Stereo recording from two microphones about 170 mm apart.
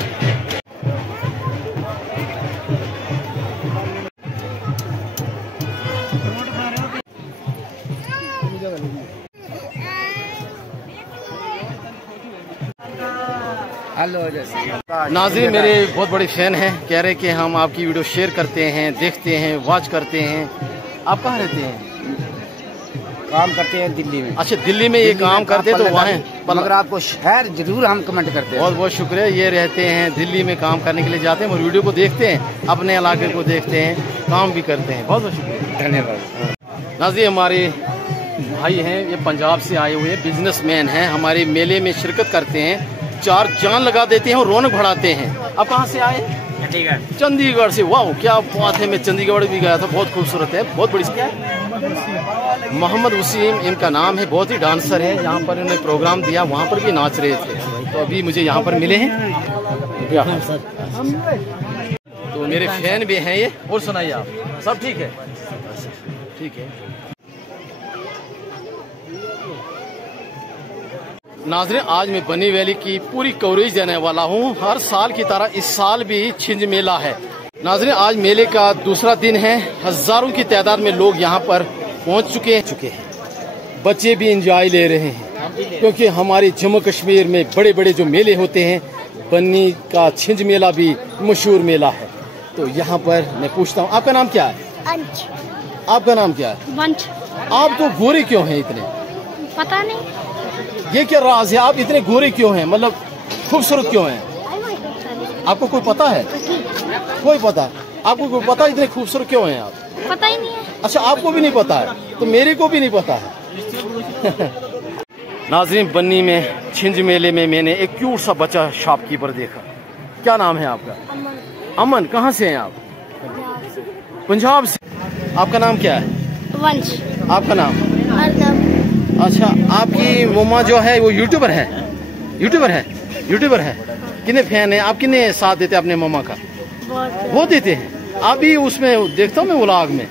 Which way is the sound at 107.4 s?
40° right (ahead or behind).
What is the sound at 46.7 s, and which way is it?
A man's voice, 25° right (ahead or behind).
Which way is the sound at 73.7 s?
5° right (ahead or behind).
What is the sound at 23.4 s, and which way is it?
Speech, 25° right (ahead or behind).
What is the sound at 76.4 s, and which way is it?
Speech, 10° right (ahead or behind).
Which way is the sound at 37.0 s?
Centre (ahead or behind).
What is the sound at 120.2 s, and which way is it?
Speech, 10° right (ahead or behind).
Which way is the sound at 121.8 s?
10° right (ahead or behind).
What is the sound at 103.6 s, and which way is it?
Speech, 40° right (ahead or behind).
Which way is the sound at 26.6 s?
20° right (ahead or behind).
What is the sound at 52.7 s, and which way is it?
A man's voice, centre (ahead or behind).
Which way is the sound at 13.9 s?
60° right (ahead or behind).